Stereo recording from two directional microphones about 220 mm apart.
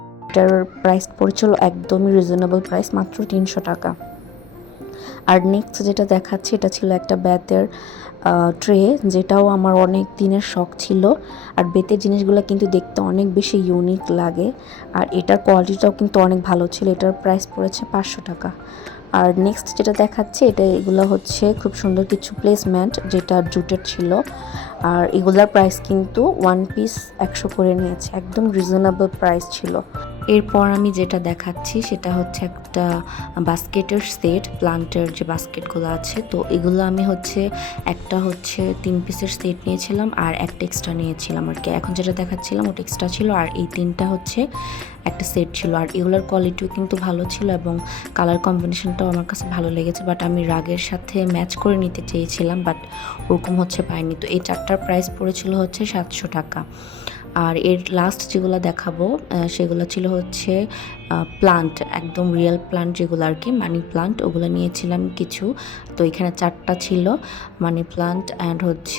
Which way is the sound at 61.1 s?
35° left (ahead or behind).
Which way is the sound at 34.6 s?
35° left (ahead or behind).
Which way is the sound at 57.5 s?
70° left (ahead or behind).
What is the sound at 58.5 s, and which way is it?
A woman's voice, 35° left (ahead or behind).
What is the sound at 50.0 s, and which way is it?
A woman's voice, 30° left (ahead or behind).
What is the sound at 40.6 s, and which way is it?
Speech, 65° left (ahead or behind).